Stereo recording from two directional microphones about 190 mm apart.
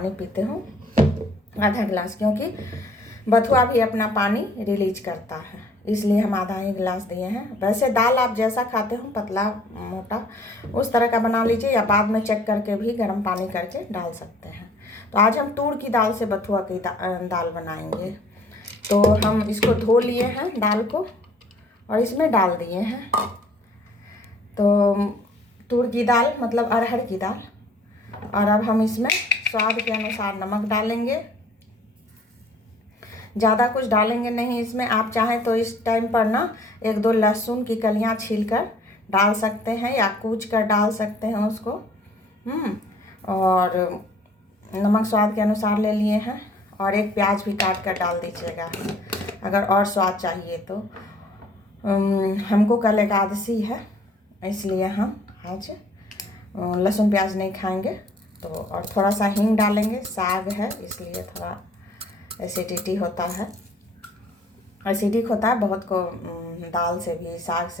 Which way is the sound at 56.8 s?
20° left (ahead or behind).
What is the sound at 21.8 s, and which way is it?
A woman's voice, 10° left (ahead or behind).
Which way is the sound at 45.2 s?
15° left (ahead or behind).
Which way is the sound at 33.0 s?
15° left (ahead or behind).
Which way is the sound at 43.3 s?
15° left (ahead or behind).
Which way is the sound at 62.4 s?
15° left (ahead or behind).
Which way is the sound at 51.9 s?
15° left (ahead or behind).